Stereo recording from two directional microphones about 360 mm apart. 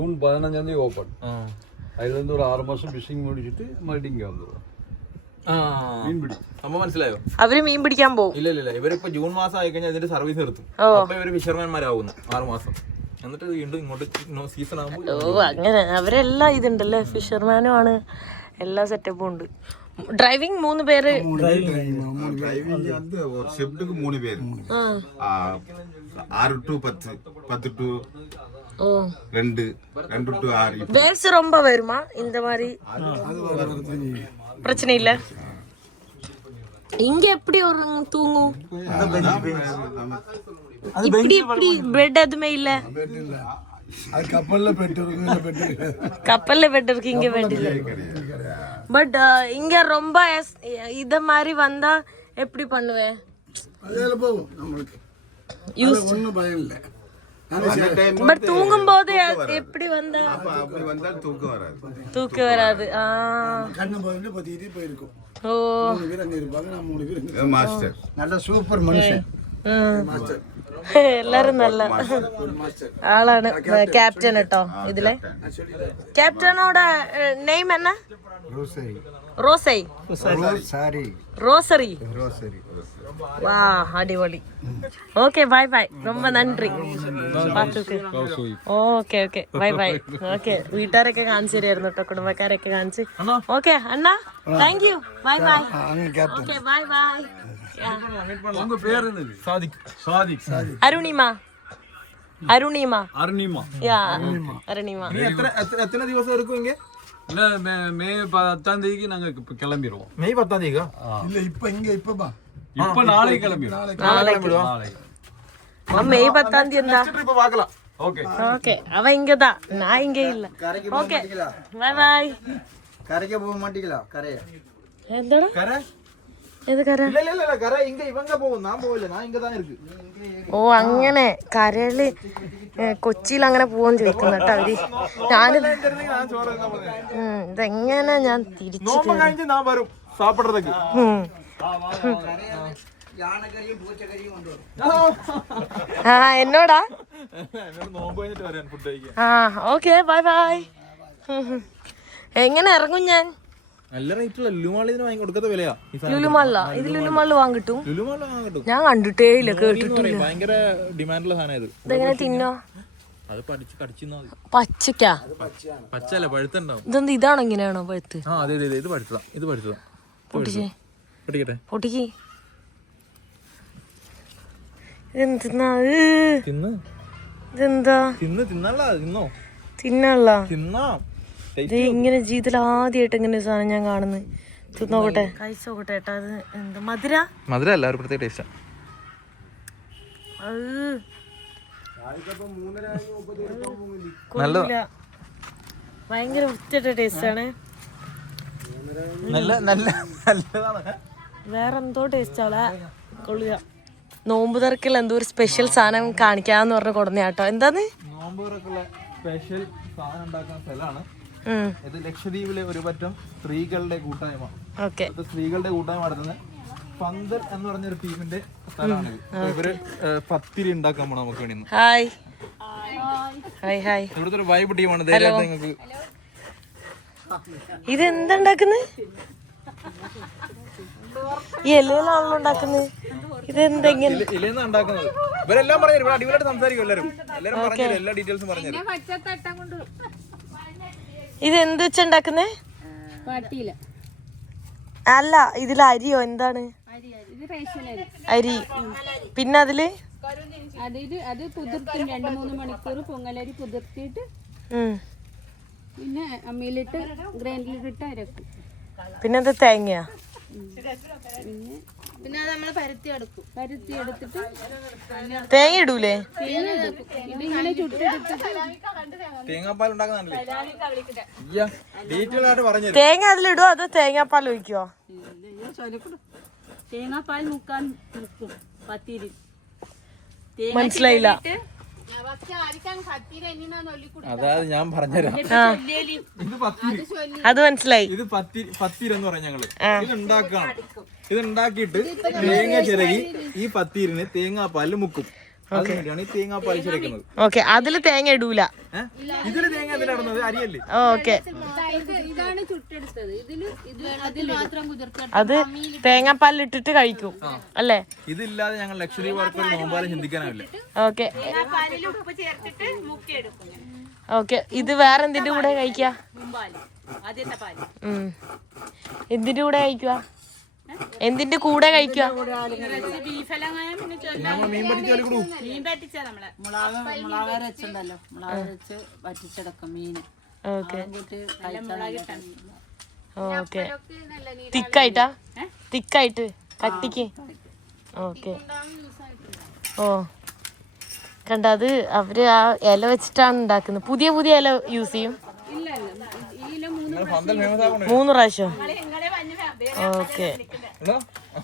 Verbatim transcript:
June பதினஞ்சாம் தேதி open. அதுலேருந்து ஒரு ஆறு மாதம் ஃபிஷிங் முடிச்சுட்டு மறுபடியும் இங்கே வந்துடுவோம். മീൻപിടി നമ്മ മനസ്സിലായോ? അവര് മീൻ പിടിക്കാൻ പോകും. ഇല്ല ഇല്ല ഇവരിപ്പോ ജൂൺ മാസം ആയി കഴിഞ്ഞാൽ ഇതിന്റെ സർവീസ് നിർത്തും. അപ്പൊ ഇവര് ഫിഷർമാൻമാരാകുന്നു ആറ് മാസം. എന്നിട്ട് വീണ്ടും ഇങ്ങോട്ട് സീസൺ ആകുമ്പോൾ ഓ അങ്ങനെ അവരെല്ലാം ഇതുണ്ടല്ലേ, ഫിഷർമാനും ആണ്, എല്ലാ സെറ്റപ്പും ഉണ്ട്. டிரைவிங் மூணு பேரு, டிரைவிங் வந்து ஒரு ஷிப்ட்டுக்கு மூணு பேர், ஆறு டு பத்து, பத்து டு ரெண்டு, ரெண்டு டு ஆறு. வேர்ஸ் ரொம்ப வருமா இந்த மாதிரி? பிரச்சனை இல்ல. இங்க எப்படி ஒரு தூங்கும்? இப்படி இப்படி பெட் எதுவுமே இல்ல. அது கப்பல்ல பெட் இருக்கு, பெட் கப்பல்ல பெட் இருக்கு, இங்க பெட் இல்ல. பட் இங்க ரொம்ப இத மாதிரி வந்தா எப்படி பண்ணுவேன்? அதேல போகும் நமக்கு, யூஸ் ஒண்ணும் பயம் இல்ல. பட் தூங்கும் போது எப்படி வந்தா? அப்படி வந்தா தூக்கம் வராது, தூக்கம் வராது. ஆ கண்ணு போயிட்டு பத்திட்டே போயிருக்கும். ஓ மூணு பேர் அங்க இருப்பாங்க, நான் மூணு பேர். மாஸ்டர் நல்ல சூப்பர் மனுஷன் மாஸ்டர், എല്ലാരും നല്ല ആളാണ്. ക്യാപ്റ്റൻ കേട്ടോ ഇതിലെ. ക്യാപ്റ്റനോടെ നെയിം എന്നാ? റോസറി. Rosary rosary rosary. வா அடிபொலி. ஓகே பை பை, ரொம்ப நன்றி പാത്തുക്ക്. Okay okay bye bye. Okay വീട്ടുകാരൊക്കെ കാണിച്ചു തരായിരുന്നു കേട്ടോ, കുടുംബക്കാരൊക്കെ കാണിച്ച്. Okay Anna thank you, bye bye. Okay bye bye. உங்க பேர் என்ன? சாதிக். சாதிக். அருணிமா. அருணிமா. அருணிமா. யா அருணிமா. நீ எத்தனை எத்தனை ദിവസം இருக்கும் இங்க? இல்ல மே பத்தாம் தேதிக்கு நாங்க கிளம்பிடுவோம். மே பத்தாம் தேதிக்கா? இல்ல இப்ப இங்க இப்ப பா இப்ப நாளை கிளம்பிடுவோம். நாளை கிளம்பிடுவோம். நாளை மே பத்தாம் தேதி இருந்தா இப்ப பார்க்கலாம். Okay okay. அவ இங்க தான், நான் இங்க இல்ல. Okay bye by. கரைக்கு போக மாட்டீங்களா? கரைய என்னடா கரை? எது கரை? இல்ல இல்ல இல்ல கரை இங்க இவங்க போகும், நான் போവില്ല, நான் இங்க தான் இருக்கு. ഓ അങ്ങനെ കരയില് കൊച്ചിയിൽ അങ്ങനെ പോവാൻ ചോദിക്കുന്നു കേട്ടോ അവര്. ഞാൻ ഇതെങ്ങനെ ഞാൻ തിരിച്ചു സാപ്പിടறதுக்கு ആ എന്നോടാ? ആ ഓക്കെ ബൈ ബൈ. എങ്ങനെ ഇറങ്ങും ഞാൻ? നല്ല റേറ്റുള്ള ലുലുമാളിന് വാങ്ങി കൊടുക്കാത്ത വിലയാ. ലുലുമാളില ഇത് ലുലുമാളിൽ വാങ്ങിട്ടും ഞാൻ കണ്ടിട്ടേ ഇല്ല, കേട്ടിട്ടില്ല. ഭയങ്കര ഡിമാൻഡുള്ള സാധനം ഇത്. ഇതെങ്ങനെ തിന്നോ? അത് പഠിച്ച് കടിച്ചു. പച്ചക്കാ? പച്ചല്ല, പഴുത്തുണ്ടാവും. ഇതെന്താ ഇതാണോ ഇങ്ങനെയാണോ പഴുത്ത്? ആ അതെ അതെ ഇത് പഴുത്തതാ, ഇത് പഴുത്തതാ. പൊട്ടിച്ചേ പൊട്ടിക്കട്ടെ. പൊട്ടിക്ക്. ഇതെന്താ തിന്ന്? ഇതെന്താ തിന്ന്? തിന്നല്ല തിന്നോ? തിന്നല്ല തിന്നാ. ഇങ്ങനെ ജീവിതത്തിൽ ആദ്യമായിട്ട് ഇങ്ങനെ ഒരു സാധനം ഞാൻ കാണുന്നത്. തിന്നോക്കട്ടെ, കഴിച്ചു നോക്കട്ടെ ഏട്ടാ. അത് എന്താ മധുര? മധുര അല്ല, ഒരു പ്രത്യേക ടേസ്റ്റാ. അത് നല്ല ഭയങ്കര വൃത്തിയായിട്ട ടേസ്റ്റ് ആണ്. നല്ല നല്ല നല്ലതാണ്. വേറെന്തോ ടേസ്റ്റ് ആവല കൊള്ളുക. നോമ്പ് തുറക്കൽ എന്തോ ഒരു സ്പെഷ്യൽ സാധനം കാണിക്കാന്ന് പറഞ്ഞ കൊടുന്ന കേട്ടോ. എന്താന്ന് നോമ്പ് തുറക്കുള്ള സ്പെഷ്യൽ സാധനം ഉണ്ടാക്കുന്ന സ്ഥലമാണ് ഇത്. ലക്ഷദ്വീപിലെ ഒരു പറ്റം സ്ത്രീകളുടെ കൂട്ടായ്മ. ഓക്കെ, സ്ത്രീകളുടെ കൂട്ടായ്മ നടത്തുന്ന പന്തൽ എന്ന് പറഞ്ഞൊരു ടീമിന്റെ സ്ഥലമാണ്. ഇവര് പത്തിരി ഉണ്ടാക്കാൻ പോണ നമുക്ക് വേണ്ടി. Hi hi hi. ഇവിടുത്തെ ഒരു വൈബ് ടീമാണ്. നിങ്ങൾക്ക് ഇത് എന്താ ഉണ്ടാക്കുന്നത്? ഇലയിലാണല്ലോ ഉണ്ടാക്കുന്നത്. ഇതെന്തെങ്കിലും ഇലയെന്നാ ഉണ്ടാക്കുന്നത്. ഇവരെല്ലാം പറഞ്ഞു. ഇവിടെ അടിപൊളിയായിട്ട് സംസാരിക്കും എല്ലാവരും. എല്ലാവരും പറഞ്ഞു എല്ലാ ഡീറ്റെയിൽസും പറഞ്ഞു. ഇത് എന്ത് വെച്ചുണ്ടാക്കുന്നേ? അല്ല, ഇതിൽ അരിയോ എന്താണ്? അരി. പിന്നെ അതില് അത് കുതിർത്തും രണ്ടു മൂന്ന് മണിക്കൂർ പൊങ്ങലരി കുതിർത്തിട്ട് പിന്നെ അമ്മിയിലിട്ട് ഗ്രൈൻഡറിലിട്ട് അരക്കും. പിന്നെ എന്താ തേങ്ങയാ? പിന്നെ അത് നമ്മള് പരുത്തി എടുക്കും. പരുത്തി എടുത്തിട്ട് തേങ്ങ ഇടൂലേ? ഇതിങ്ങനെ ചുട്ടെടുത്തിട്ട് തേങ്ങാപ്പാൽ ഉണ്ടാക്കുന്നതല്ലേ? തേങ്ങ അതിലിടുവോ അതോ തേങ്ങാപ്പാൽ ഒഴിക്കുവോ? തേങ്ങാപ്പാൽ മുക്കാൻ മുക്കും പത്തിരി. മനസ്സിലായില്ല. അതായത് ഞാൻ പറഞ്ഞുതരാം. അത് മനസ്സിലായി. ഇത് പത്തിരി എന്ന് പറഞ്ഞ ഞങ്ങള് ഇത് ഉണ്ടാക്കണം. ഇത് ഉണ്ടാക്കിയിട്ട് തേങ്ങ ചിരകി ഈ പത്തിരിന് തേങ്ങാപ്പാലിൽ മുക്കും. അതിന് വേണ്ടിയാണ് ഈ തേങ്ങാപ്പാൽ ചിരക്കുന്നത്. ഓക്കെ, അതില് തേങ്ങ ഇടൂല. ഇതില് തേങ്ങ എന്തിനാടുന്നത്? അരിയല്ലേ? ഓക്കെ, ഇതാണ് ചുട്ടെടുത്തത്. അത് തേങ്ങാപ്പാലിൽ ഇട്ടിട്ട് കഴിക്കും അല്ലേ? ഇതില്ലാതെ ഞങ്ങൾ ലക്ഷദ്വീപ് നോമ്പാലും ചിന്തിക്കാനാവില്ല. Okay okay. ഇത് വേറെ എന്തിന്റെ കൂടെ കഴിക്ക? എന്തിന്റെ കൂടെ കഴിക്കുക? എന്തിന്റെ കൂടെ കഴിക്കുക? ഓക്കെ, തിക്കായിട്ടാ? തിക്കായിട്ട് കട്ടിക്ക്. ഓക്കെ. ഓ കണ്ട, അത് അവര് ആ ഇല വെച്ചിട്ടാണ് ഉണ്ടാക്കുന്നത്. പുതിയ പുതിയ ഇല യൂസ് ചെയ്യും. മൂന്ന് പ്രാവശ്യം. ഓക്കെ.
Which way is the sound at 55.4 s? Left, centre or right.
Centre.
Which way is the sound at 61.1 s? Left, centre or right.
Left.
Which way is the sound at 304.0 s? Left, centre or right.
Centre.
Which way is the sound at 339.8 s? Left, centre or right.
Centre.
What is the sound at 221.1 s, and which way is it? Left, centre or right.
Speech, left.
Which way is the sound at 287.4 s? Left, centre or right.
Centre.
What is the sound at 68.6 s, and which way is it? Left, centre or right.
Speech, right.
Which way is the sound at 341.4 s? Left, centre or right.
Centre.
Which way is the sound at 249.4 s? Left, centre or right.
Centre.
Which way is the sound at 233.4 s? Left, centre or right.
Centre.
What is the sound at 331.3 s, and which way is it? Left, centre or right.
Speech, centre.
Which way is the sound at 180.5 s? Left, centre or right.
Right.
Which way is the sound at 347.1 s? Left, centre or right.
Left.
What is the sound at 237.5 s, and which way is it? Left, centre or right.
Speech, centre.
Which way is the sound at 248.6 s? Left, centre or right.
Centre.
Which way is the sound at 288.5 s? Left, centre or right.
Left.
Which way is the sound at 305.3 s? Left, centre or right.
Centre.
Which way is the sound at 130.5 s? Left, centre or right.
Centre.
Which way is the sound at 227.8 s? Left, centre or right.
Centre.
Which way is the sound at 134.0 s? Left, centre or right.
Left.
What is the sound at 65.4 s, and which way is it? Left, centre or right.
A woman's voice, centre.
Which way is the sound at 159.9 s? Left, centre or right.
Right.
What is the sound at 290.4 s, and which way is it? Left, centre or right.
Speech, centre.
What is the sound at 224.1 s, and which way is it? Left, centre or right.
Speech, left.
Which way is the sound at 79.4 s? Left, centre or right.
Centre.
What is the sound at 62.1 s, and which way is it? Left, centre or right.
A woman's voice, centre.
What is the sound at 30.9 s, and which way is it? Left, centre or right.
A woman's voice, centre.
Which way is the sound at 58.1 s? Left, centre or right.
Centre.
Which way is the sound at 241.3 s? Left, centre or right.
Centre.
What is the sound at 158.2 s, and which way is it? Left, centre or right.
Speech, right.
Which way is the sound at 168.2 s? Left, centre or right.
Centre.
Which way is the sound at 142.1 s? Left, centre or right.
Left.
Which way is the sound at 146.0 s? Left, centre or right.
Centre.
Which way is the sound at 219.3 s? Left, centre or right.
Centre.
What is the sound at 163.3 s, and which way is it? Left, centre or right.
Speech, right.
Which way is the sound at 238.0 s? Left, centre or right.
Left.